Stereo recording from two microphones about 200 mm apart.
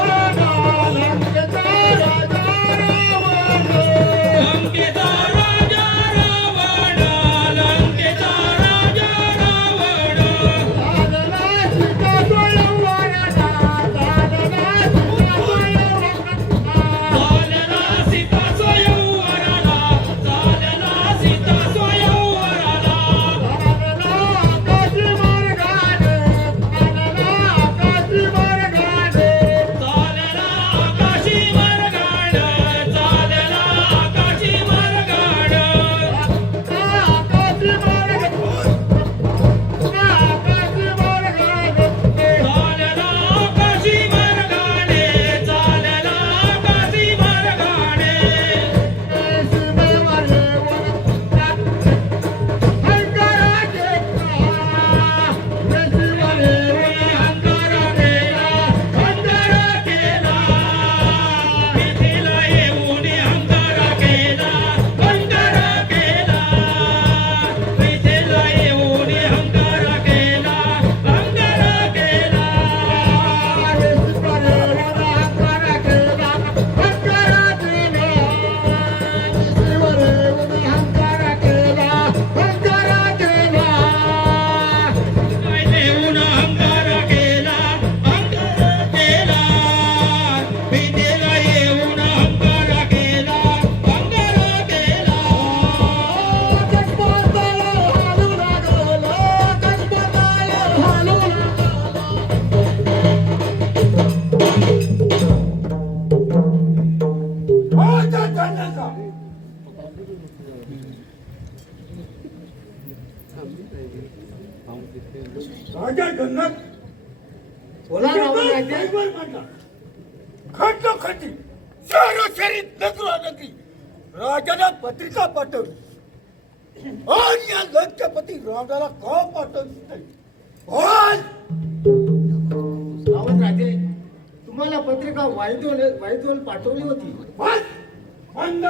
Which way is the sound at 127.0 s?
20° right (ahead or behind).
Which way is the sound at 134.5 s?
50° right (ahead or behind).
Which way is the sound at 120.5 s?
10° right (ahead or behind).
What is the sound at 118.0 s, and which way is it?
A man's voice, 50° right (ahead or behind).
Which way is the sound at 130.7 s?
15° right (ahead or behind).